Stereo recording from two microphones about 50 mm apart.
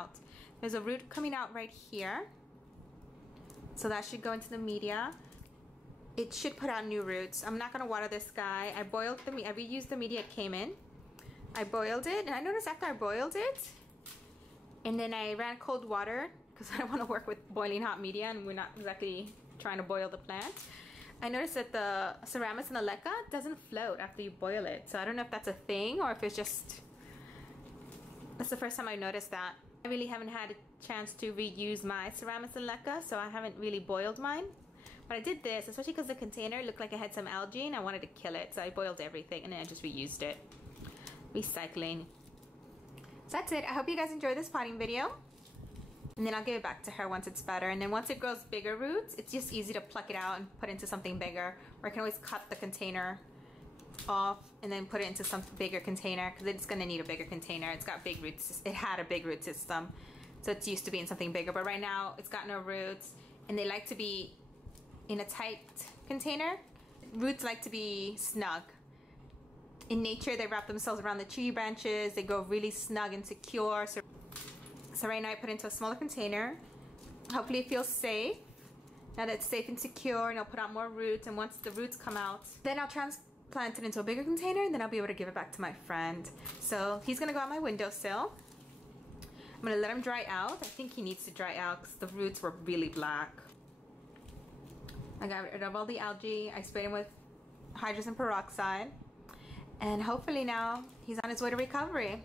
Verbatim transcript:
There's a root coming out right here. So that should go into the media. It should put out new roots. I'm not gonna water this guy. I boiled the media, I reused the media it came in. I boiled it, and I noticed after I boiled it, and then I ran cold water, because I don't wanna work with boiling hot media, and we're not exactly trying to boil the plant. I noticed that the Ceramus and the leca doesn't float after you boil it. So I don't know if that's a thing, or if it's just, that's the first time I noticed that. I really haven't had a chance to reuse my Ceramus and leca, so I haven't really boiled mine. But I did this, especially because the container looked like it had some algae and I wanted to kill it. So I boiled everything and then I just reused it. Recycling. So that's it. I hope you guys enjoyed this potting video. And then I'll give it back to her once it's better. And then once it grows bigger roots, it's just easy to pluck it out and put it into something bigger. Or I can always cut the container off and then put it into some bigger container, because it's going to need a bigger container. It's got big roots. It had a big root system. So it's used to being something bigger. But right now it's got no roots. And they like to be in a tight container. Roots like to be snug. In nature, they wrap themselves around the tree branches. They go really snug and secure. So, so right now I put it into a smaller container. Hopefully it feels safe. Now that it's safe and secure, and I'll put out more roots. And once the roots come out, then I'll transplant it into a bigger container, and then I'll be able to give it back to my friend. So he's gonna go on my windowsill. I'm gonna let him dry out. I think he needs to dry out because the roots were really black. I got rid of all the algae. I sprayed him with hydrogen peroxide. And hopefully now he's on his way to recovery.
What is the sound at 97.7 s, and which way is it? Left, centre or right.
A woman's voice, centre.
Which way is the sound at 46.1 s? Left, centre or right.
Centre.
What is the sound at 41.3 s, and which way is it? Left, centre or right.
Speech, left.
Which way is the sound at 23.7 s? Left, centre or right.
Left.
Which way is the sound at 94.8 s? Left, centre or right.
Left.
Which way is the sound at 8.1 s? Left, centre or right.
Left.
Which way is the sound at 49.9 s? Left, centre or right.
Centre.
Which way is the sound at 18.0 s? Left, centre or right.
Left.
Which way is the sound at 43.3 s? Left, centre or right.
Centre.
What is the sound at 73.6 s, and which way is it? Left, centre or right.
A woman's voice, centre.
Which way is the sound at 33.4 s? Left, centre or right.
Left.